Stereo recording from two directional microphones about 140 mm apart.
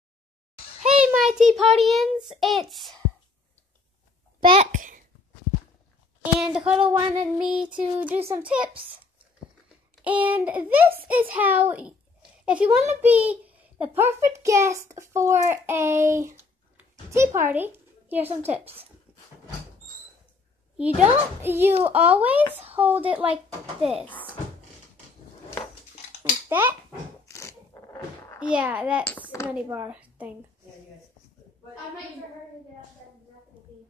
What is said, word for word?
Hey, my Tea Partyans, it's Beck, and Dakota wanted me to do some tips, and this is how, if you want to be the perfect guest for a tea party, here's some tips. You don't, you always hold it like this, like that. Yeah, that's Nutty Bar thing. I'm making for her to get up there and not going to be.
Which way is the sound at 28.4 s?
10° right (ahead or behind).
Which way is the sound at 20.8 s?
10° right (ahead or behind).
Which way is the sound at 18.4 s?
15° right (ahead or behind).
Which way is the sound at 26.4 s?
15° right (ahead or behind).